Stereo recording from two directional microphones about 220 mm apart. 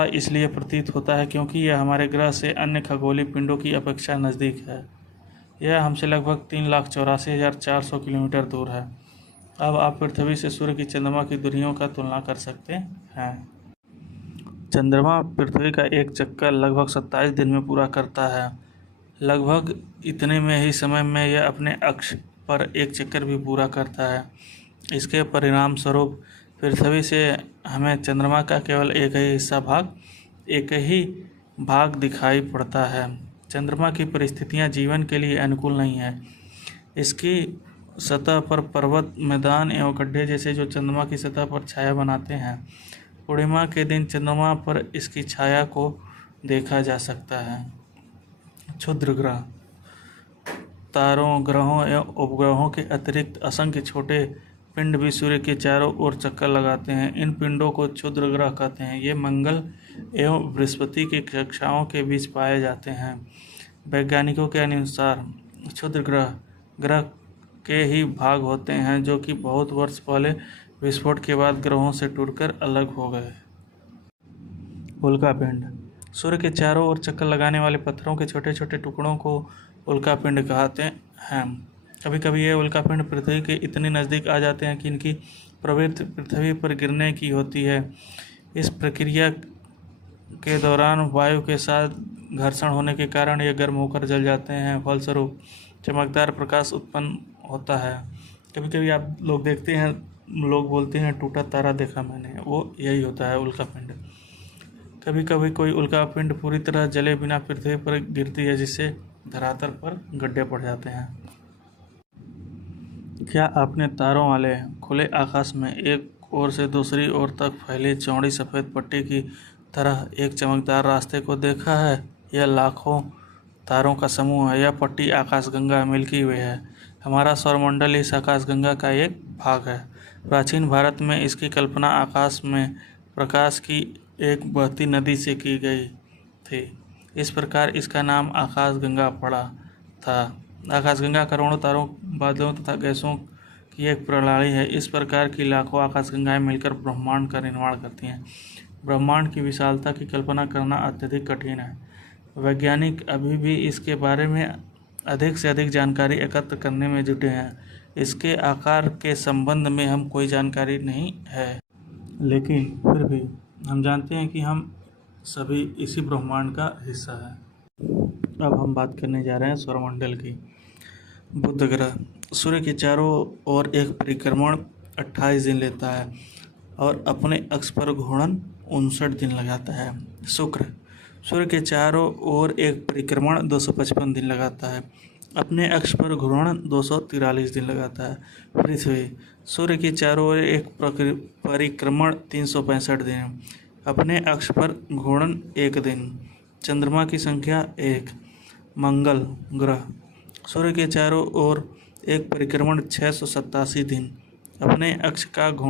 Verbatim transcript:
इसलिए प्रतीत होता है क्योंकि यह हमारे ग्रह से अन्य खगोलीय पिंडों की अपेक्षा नज़दीक है। यह हमसे लगभग तीन लाख चौरासी हज़ार चार सौ किलोमीटर दूर है। अब आप पृथ्वी से सूर्य की चंद्रमा की दूरियों का तुलना कर सकते हैं। चंद्रमा पृथ्वी का एक चक्कर लगभग सत्ताईस दिन में पूरा करता है। लगभग इतने में ही समय में यह अपने अक्ष पर एक चक्कर भी पूरा करता है। इसके परिणाम स्वरूप पृथ्वी से हमें चंद्रमा का केवल एक ही हिस्सा भाग एक ही भाग दिखाई पड़ता है। चंद्रमा की परिस्थितियां जीवन के लिए अनुकूल नहीं है। इसकी सतह पर पर्वत, मैदान एवं गड्ढे जैसे जो चंद्रमा की सतह पर छाया बनाते हैं। पूर्णिमा के दिन चंद्रमा पर इसकी छाया को देखा जा सकता है। क्षुद्र ग्रह तारों, ग्रहों एवं उपग्रहों के अतिरिक्त असंख्य छोटे पिंड भी सूर्य के चारों ओर चक्कर लगाते हैं। इन पिंडों को क्षुद्र ग्रह कहते हैं। ये मंगल एवं बृहस्पति की कक्षाओं के बीच पाए जाते हैं। वैज्ञानिकों के अनुसार क्षुद्र ग्रह ग्रह के ही भाग होते हैं जो कि बहुत वर्ष पहले विस्फोट के बाद ग्रहों से टूटकर अलग हो गए। उल्कापिंड सूर्य के चारों ओर चक्कर लगाने वाले पत्थरों के छोटे छोटे टुकड़ों को उल्कापिंड कहते हैं। कभी कभी ये उल्कापिंड पृथ्वी के इतने नज़दीक आ जाते हैं कि इनकी प्रवृत्ति पृथ्वी पर गिरने की होती है। इस प्रक्रिया के दौरान वायु के साथ घर्षण होने के कारण ये गर्म होकर जल जाते हैं। फलस्वरूप चमकदार प्रकाश उत्पन्न होता है। कभी कभी आप लोग देखते हैं, लोग बोलते हैं टूटा तारा देखा मैंने, वो यही होता है उल्कापिंड। कभी कभी कोई उल्कापिंड पूरी तरह जले बिना पृथ्वी पर गिरती है जिससे धरातल पर गड्ढे पड़ जाते हैं। क्या आपने तारों वाले खुले आकाश में एक ओर से दूसरी ओर तक फैली चौड़ी सफ़ेद पट्टी की तरह एक चमकदार रास्ते को देखा है? यह लाखों तारों का समूह है। यह पट्टी आकाशगंगा मिल्की वे है। हमारा सौरमंडल इस आकाशगंगा का एक भाग है। प्राचीन भारत में इसकी कल्पना आकाश में प्रकाश की एक बहती नदी से की गई थी। इस प्रकार इसका नाम आकाशगंगा पड़ा था। आकाशगंगा करोड़ों तारों, बादलों तथा गैसों की एक प्रणाली है। इस प्रकार की लाखों आकाशगंगाएं मिलकर ब्रह्मांड का निर्माण करती हैं। ब्रह्मांड की विशालता की कल्पना करना अत्यधिक कठिन है। वैज्ञानिक अभी भी इसके बारे में अधिक से अधिक जानकारी एकत्र करने में जुटे हैं। इसके आकार के संबंध में हम कोई जानकारी नहीं है, लेकिन फिर भी हम जानते हैं कि हम सभी इसी ब्रह्मांड का हिस्सा है। अब हम बात करने जा रहे हैं सौरमंडल की। बुध ग्रह सूर्य के चारों ओर एक परिक्रमण अट्ठाईस दिन लेता है और अपने अक्ष पर घूर्णन उनसठ दिन लगाता है। शुक्र सूर्य के चारों ओर एक परिक्रमण दो सौ पचपन दिन लगाता है। अपने अक्ष पर घूर्णन दो सौ तिरालीस दिन लगाता है। पृथ्वी सूर्य के चारों ओर एक परिक्रमण तीन सौ पैंसठ दिन, अपने अक्ष पर घूर्णन एक दिन। चंद्रमा की संख्या एक। मंगल ग्रह सूर्य के चारों ओर एक परिक्रमण छः सौ सत्तासी दिन, अपने अक्ष का घूर्णन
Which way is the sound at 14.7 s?
45° left (ahead or behind).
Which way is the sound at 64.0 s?
40° left (ahead or behind).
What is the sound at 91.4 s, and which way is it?
Speech, 40° left (ahead or behind).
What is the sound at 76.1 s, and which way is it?
Speech, 40° left (ahead or behind).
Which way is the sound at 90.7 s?
40° left (ahead or behind).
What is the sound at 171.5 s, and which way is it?
Speech, 45° left (ahead or behind).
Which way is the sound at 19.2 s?
45° left (ahead or behind).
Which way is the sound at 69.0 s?
40° left (ahead or behind).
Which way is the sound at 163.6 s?
30° left (ahead or behind).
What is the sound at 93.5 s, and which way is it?
Speech, 35° left (ahead or behind).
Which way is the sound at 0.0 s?
35° left (ahead or behind).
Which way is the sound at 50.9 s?
45° left (ahead or behind).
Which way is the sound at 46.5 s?
40° left (ahead or behind).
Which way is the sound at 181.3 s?
45° left (ahead or behind).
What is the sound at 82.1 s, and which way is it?
Speech, 35° left (ahead or behind).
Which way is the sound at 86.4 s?
40° left (ahead or behind).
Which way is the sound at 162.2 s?
35° left (ahead or behind).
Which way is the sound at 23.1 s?
40° left (ahead or behind).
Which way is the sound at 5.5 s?
35° left (ahead or behind).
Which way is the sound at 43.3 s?
40° left (ahead or behind).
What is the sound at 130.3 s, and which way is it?
Speech, 50° left (ahead or behind).